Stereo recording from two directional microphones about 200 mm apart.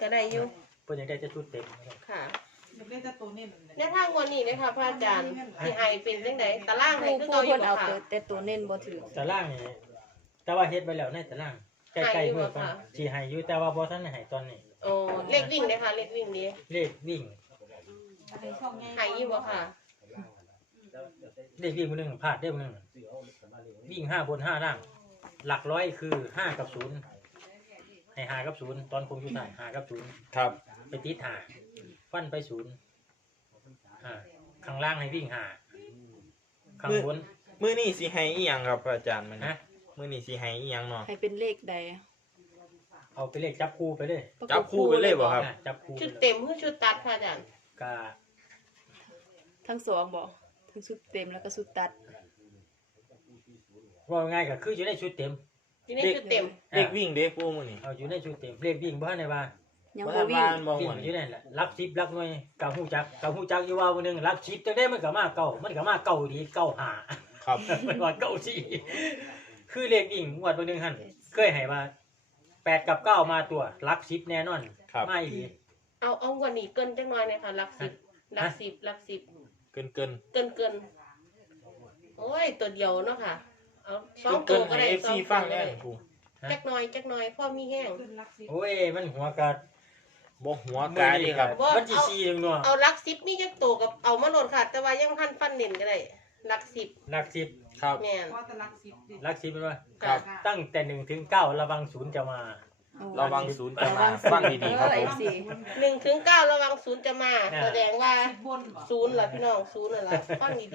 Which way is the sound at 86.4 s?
60° left (ahead or behind).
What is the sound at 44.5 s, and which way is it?
A man's voice, 5° left (ahead or behind).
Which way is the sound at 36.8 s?
10° left (ahead or behind).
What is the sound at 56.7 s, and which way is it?
A man's voice, 10° left (ahead or behind).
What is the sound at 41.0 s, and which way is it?
Speech, 35° right (ahead or behind).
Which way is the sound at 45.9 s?
65° left (ahead or behind).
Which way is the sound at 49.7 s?
40° right (ahead or behind).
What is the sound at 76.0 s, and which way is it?
A woman's voice, 60° left (ahead or behind).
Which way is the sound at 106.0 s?
60° left (ahead or behind).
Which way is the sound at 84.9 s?
10° left (ahead or behind).